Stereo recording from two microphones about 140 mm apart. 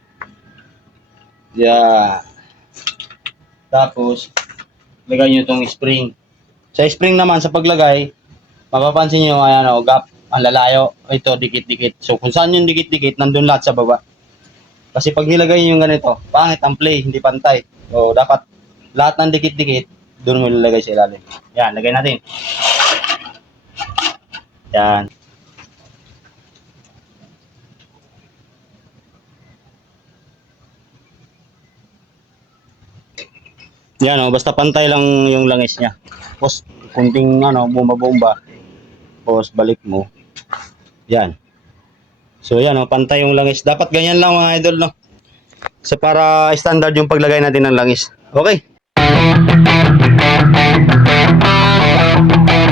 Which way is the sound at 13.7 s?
30° right (ahead or behind).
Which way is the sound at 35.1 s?
55° right (ahead or behind).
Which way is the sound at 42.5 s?
45° right (ahead or behind).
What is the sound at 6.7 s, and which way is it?
Speech, 65° right (ahead or behind).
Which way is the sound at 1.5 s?
80° right.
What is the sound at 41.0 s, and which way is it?
Speech, 45° right (ahead or behind).